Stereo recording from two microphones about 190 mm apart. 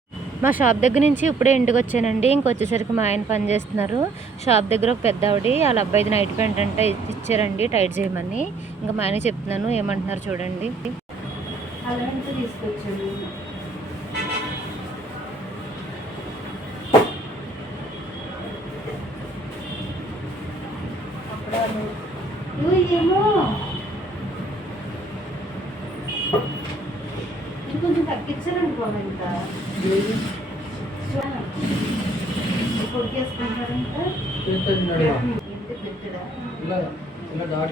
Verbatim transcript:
మా షాప్ దగ్గర నుంచి ఇప్పుడే ఇంటికి వచ్చానండి. ఇంకొచ్చేసరికి మా ఆయన పని చేస్తున్నారు. షాప్ దగ్గర ఒక పెద్ద ఆవిడ వాళ్ళ అబ్బాయిది నైట్ ప్యాంట్ అంటే ఇచ్చారండి టైట్ చేయమని. ఇంకా మా ఆయన చెప్తున్నాను, ఏమంటున్నారు చూడండి. అలాంటి తీసుకొచ్చాను. ఏమో కొంచెం తగ్గించారనుకో, ఇంకా కొట్టేసుకుంటారంట.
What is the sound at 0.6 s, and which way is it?
Speech, 40° left (ahead or behind).